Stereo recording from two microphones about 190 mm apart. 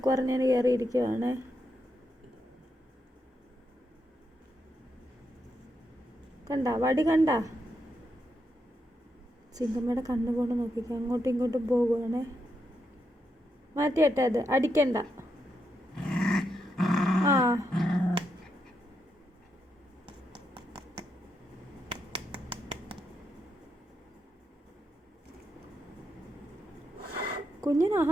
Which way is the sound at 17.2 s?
15° right (ahead or behind).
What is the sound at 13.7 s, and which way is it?
A woman's voice, 15° right (ahead or behind).